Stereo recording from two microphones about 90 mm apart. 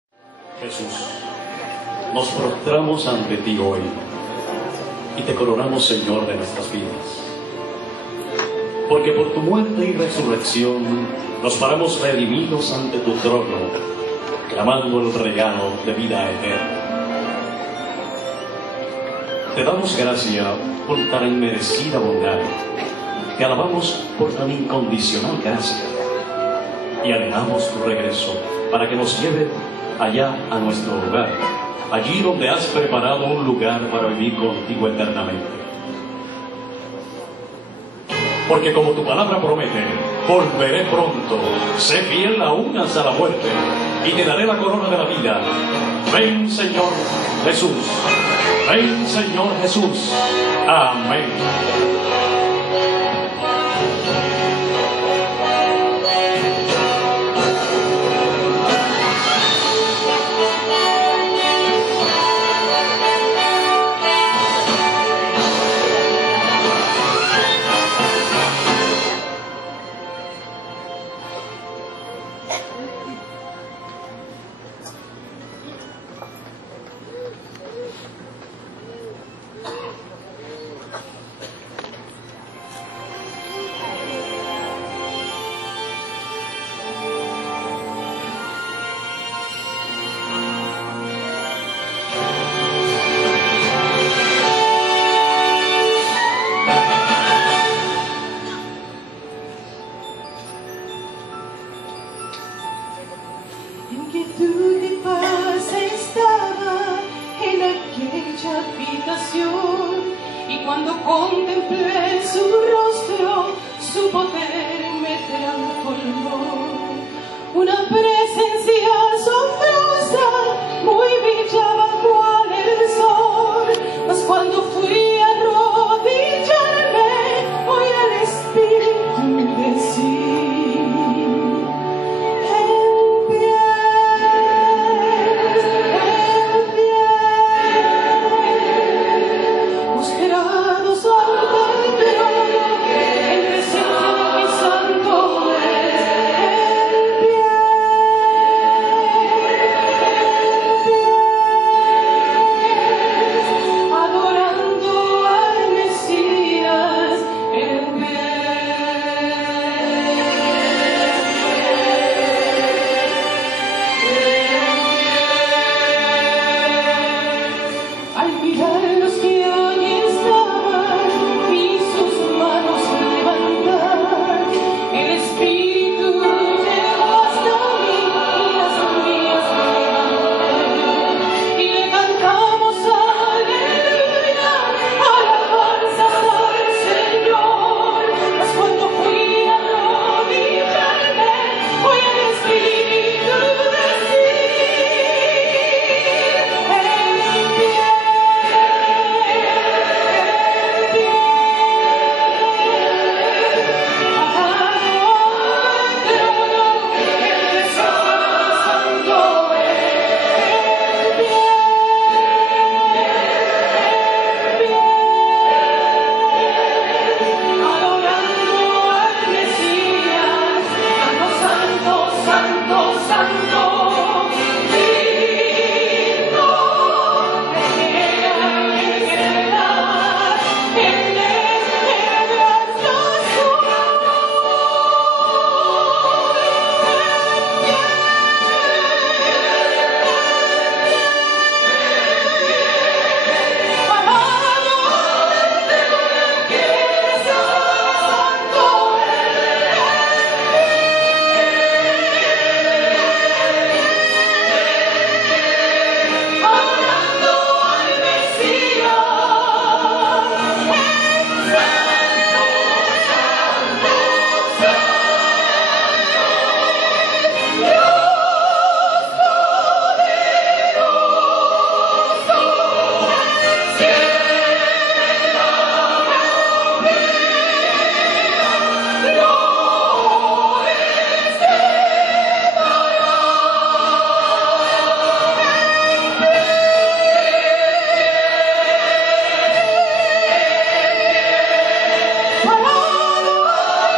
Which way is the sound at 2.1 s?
15° left (ahead or behind).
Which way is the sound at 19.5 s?
15° left (ahead or behind).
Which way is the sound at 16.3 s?
15° left (ahead or behind).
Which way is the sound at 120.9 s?
15° left (ahead or behind).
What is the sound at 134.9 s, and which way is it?
Music, 15° left (ahead or behind).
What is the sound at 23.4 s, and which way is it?
Speech, 20° left (ahead or behind).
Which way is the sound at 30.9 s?
20° left (ahead or behind).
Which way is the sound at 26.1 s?
15° left (ahead or behind).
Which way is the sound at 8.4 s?
15° left (ahead or behind).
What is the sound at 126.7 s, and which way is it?
Music, 20° left (ahead or behind).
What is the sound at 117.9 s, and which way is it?
Music, 15° left (ahead or behind).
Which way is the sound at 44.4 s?
Centre (ahead or behind).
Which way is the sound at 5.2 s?
15° left (ahead or behind).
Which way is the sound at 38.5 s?
Centre (ahead or behind).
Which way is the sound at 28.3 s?
20° left (ahead or behind).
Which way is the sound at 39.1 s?
15° left (ahead or behind).